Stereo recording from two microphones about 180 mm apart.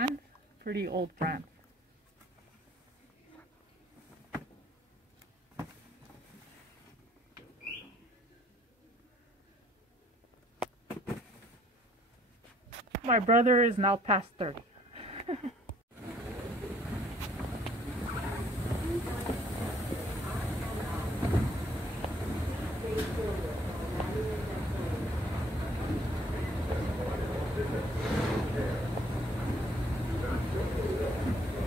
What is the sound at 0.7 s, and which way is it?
Speech, 65° right (ahead or behind).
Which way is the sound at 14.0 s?
35° right (ahead or behind).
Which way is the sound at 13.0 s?
40° right (ahead or behind).